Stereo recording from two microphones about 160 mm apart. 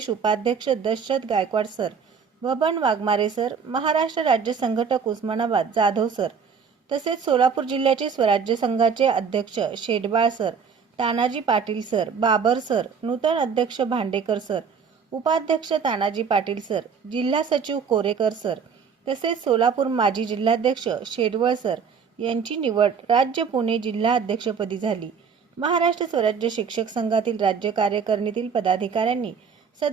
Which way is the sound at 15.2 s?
30° right (ahead or behind).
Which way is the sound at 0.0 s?
30° right (ahead or behind).